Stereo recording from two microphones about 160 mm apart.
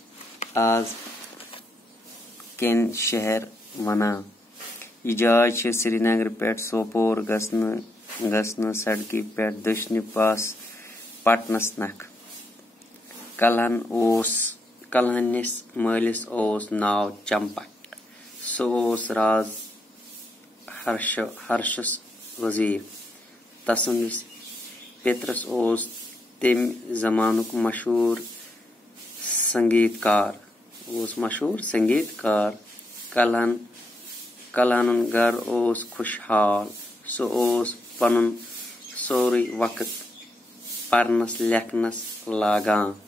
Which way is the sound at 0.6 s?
20° left (ahead or behind).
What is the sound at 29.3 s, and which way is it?
Speech, 10° left (ahead or behind).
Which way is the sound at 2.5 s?
15° left (ahead or behind).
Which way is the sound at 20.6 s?
10° left (ahead or behind).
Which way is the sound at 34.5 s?
10° left (ahead or behind).